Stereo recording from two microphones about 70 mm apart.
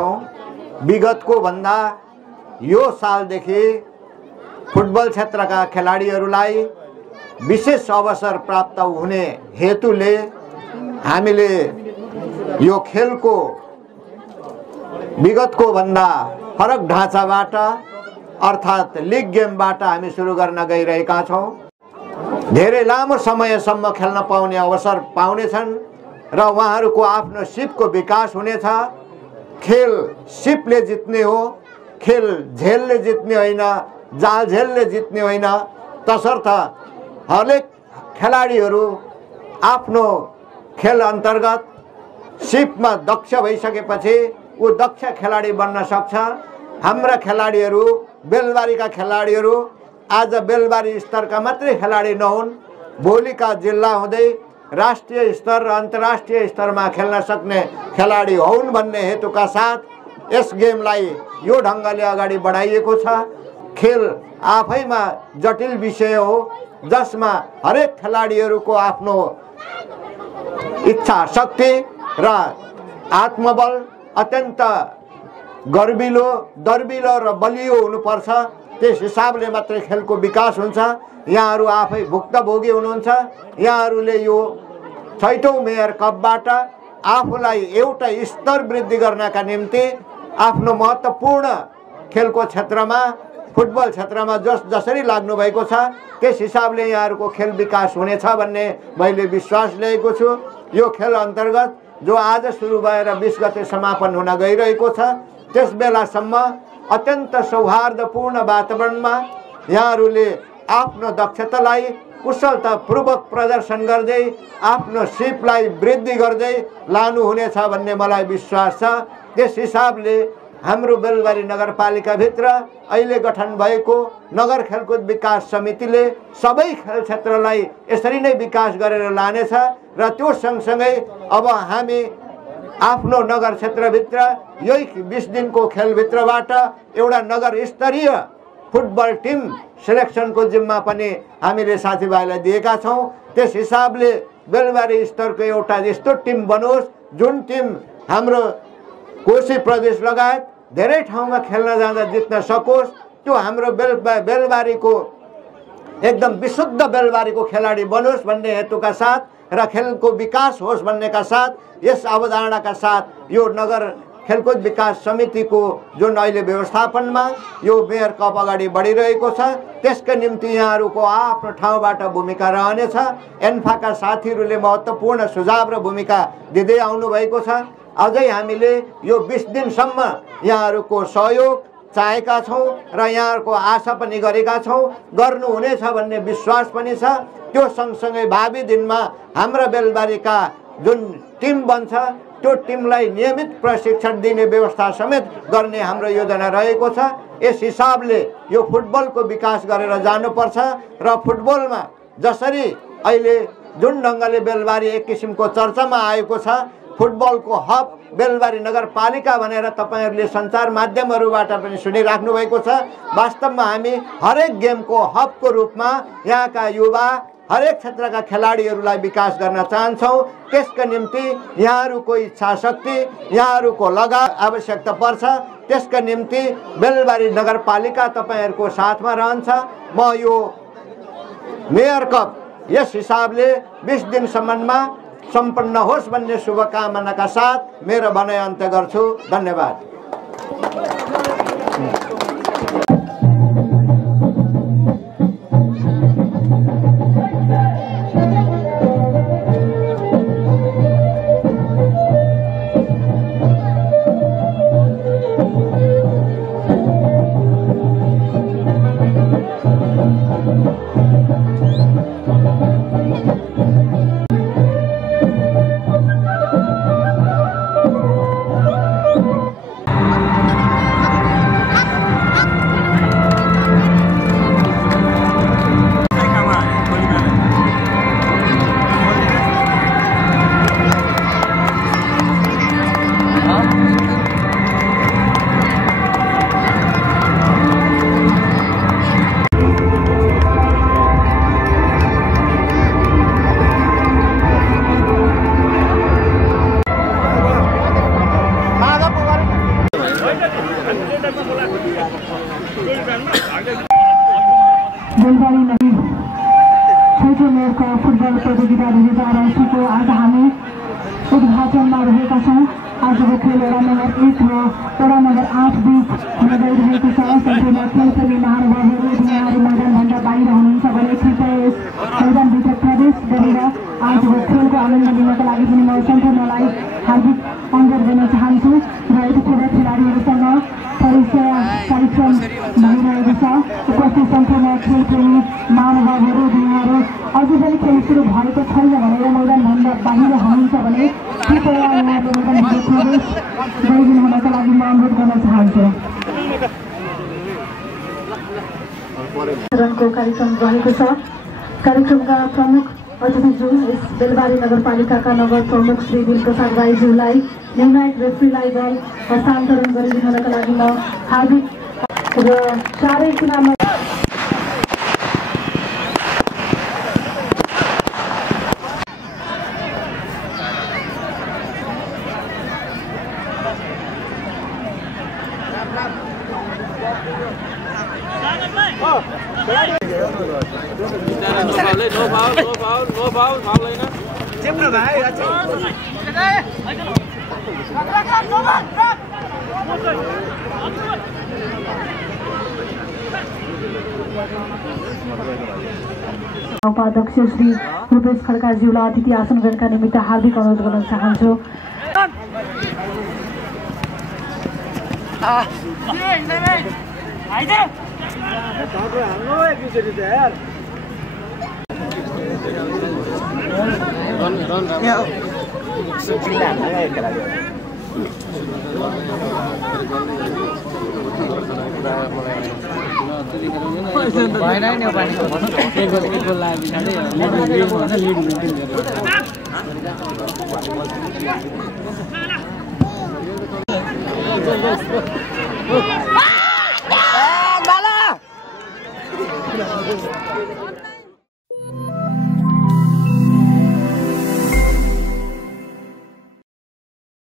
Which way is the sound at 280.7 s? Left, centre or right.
Left.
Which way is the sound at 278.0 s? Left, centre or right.
Left.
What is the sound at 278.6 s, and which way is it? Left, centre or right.
Music, left.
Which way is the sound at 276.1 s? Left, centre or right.
Left.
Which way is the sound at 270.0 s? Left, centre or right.
Left.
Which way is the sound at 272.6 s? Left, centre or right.
Left.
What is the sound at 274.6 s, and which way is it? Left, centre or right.
Music, left.